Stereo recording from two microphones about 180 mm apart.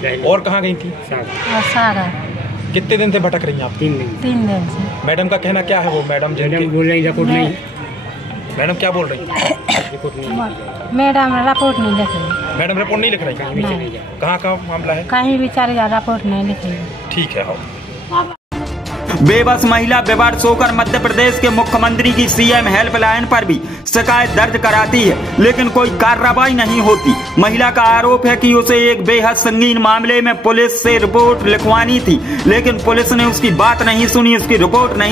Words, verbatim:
और कहाँ गई थी? सागर। कितने दिन से भटक रही हैं आप? तीन दिन तीन दिन से। मैडम का कहना क्या है? वो मैडम मैडम बोल रही रिपोर्ट नहीं। मैडम क्या बोल रही है? मैडम रिपोर्ट नहीं लिख रही। मैडम रिपोर्ट नहीं लिख रही? कहाँ का मामला है? कहीं भी चले जा, रिपोर्ट नहीं लिख रही। ठीक है। हाँ। बेबस महिला बेवार्स होकर मध्य प्रदेश के मुख्यमंत्री की सीएम हेल्पलाइन पर भी शिकायत दर्ज कराती है, लेकिन कोई कार्रवाई नहीं होती। महिला का आरोप है कि उसे एक बेहद संगीन मामले में पुलिस से रिपोर्ट लिखवानी थी, लेकिन पुलिस ने उसकी बात नहीं सुनी, उसकी रिपोर्ट नहीं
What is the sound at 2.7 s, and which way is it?
Speech, 35° left (ahead or behind).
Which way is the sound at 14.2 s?
45° left (ahead or behind).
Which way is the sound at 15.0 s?
10° left (ahead or behind).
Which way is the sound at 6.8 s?
75° left (ahead or behind).